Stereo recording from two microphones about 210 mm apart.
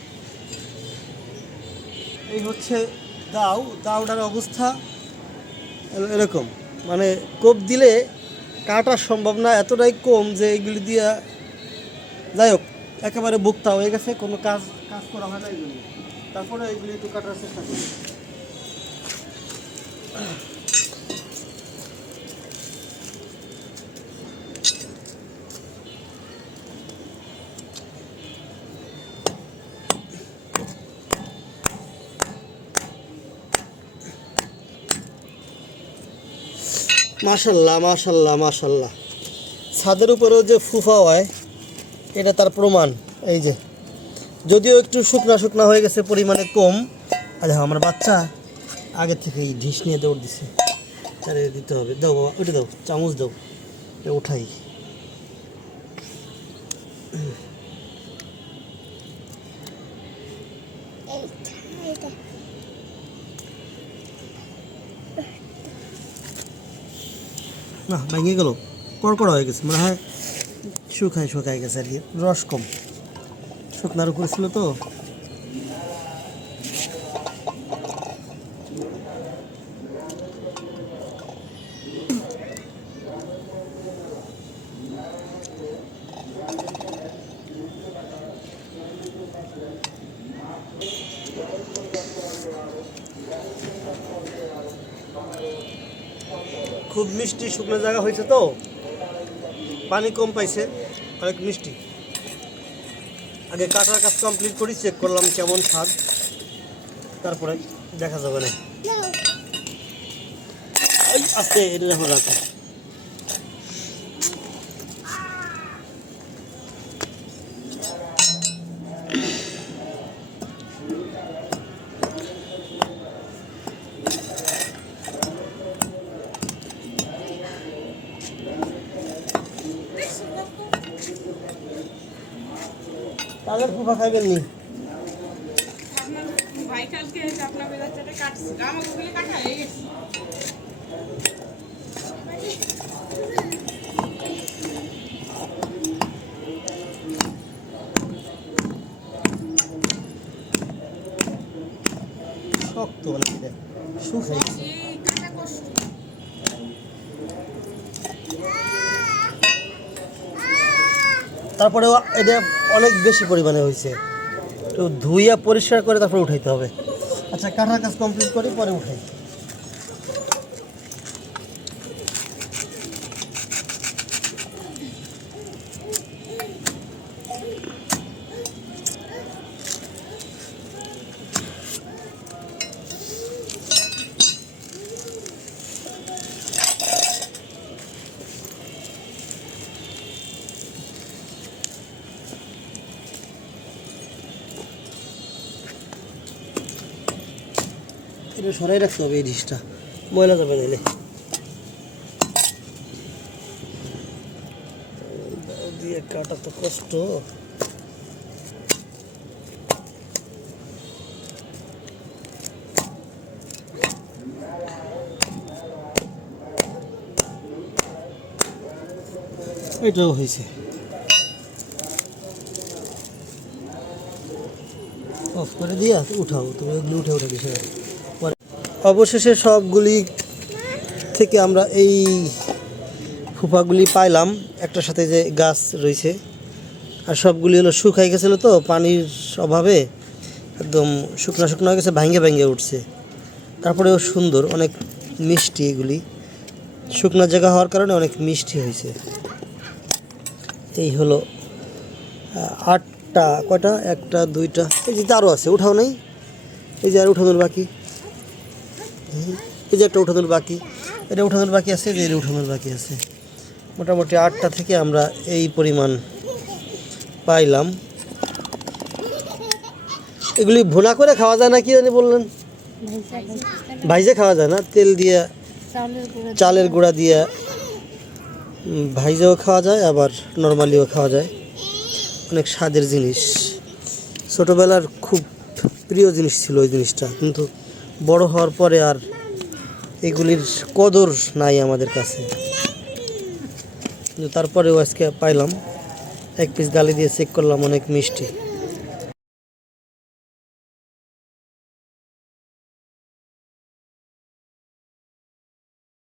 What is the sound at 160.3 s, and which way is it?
Cat, 50° left (ahead or behind).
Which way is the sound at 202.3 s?
40° right (ahead or behind).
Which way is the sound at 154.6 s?
45° left (ahead or behind).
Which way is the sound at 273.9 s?
5° right (ahead or behind).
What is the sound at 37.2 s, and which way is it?
Speech, 40° left (ahead or behind).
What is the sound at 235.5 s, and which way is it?
Speech, 5° right (ahead or behind).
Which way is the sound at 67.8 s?
15° left (ahead or behind).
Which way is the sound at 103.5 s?
5° left (ahead or behind).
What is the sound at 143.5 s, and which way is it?
Music, 10° right (ahead or behind).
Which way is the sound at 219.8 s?
30° left (ahead or behind).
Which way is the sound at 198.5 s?
40° left (ahead or behind).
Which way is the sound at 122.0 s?
5° left (ahead or behind).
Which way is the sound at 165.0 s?
10° left (ahead or behind).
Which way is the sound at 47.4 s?
15° left (ahead or behind).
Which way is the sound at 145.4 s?
5° right (ahead or behind).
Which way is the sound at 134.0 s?
20° left (ahead or behind).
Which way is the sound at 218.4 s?
10° left (ahead or behind).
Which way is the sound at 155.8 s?
5° left (ahead or behind).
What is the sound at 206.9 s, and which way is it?
Speech, 35° left (ahead or behind).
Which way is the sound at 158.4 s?
50° left (ahead or behind).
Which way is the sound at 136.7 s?
45° left (ahead or behind).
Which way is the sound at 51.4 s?
45° left (ahead or behind).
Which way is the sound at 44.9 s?
25° left (ahead or behind).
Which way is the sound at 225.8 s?
20° left (ahead or behind).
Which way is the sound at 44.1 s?
25° left (ahead or behind).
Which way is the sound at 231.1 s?
15° left (ahead or behind).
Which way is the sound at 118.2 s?
Centre (ahead or behind).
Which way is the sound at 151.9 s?
5° left (ahead or behind).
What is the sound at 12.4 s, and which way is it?
Speech, centre (ahead or behind).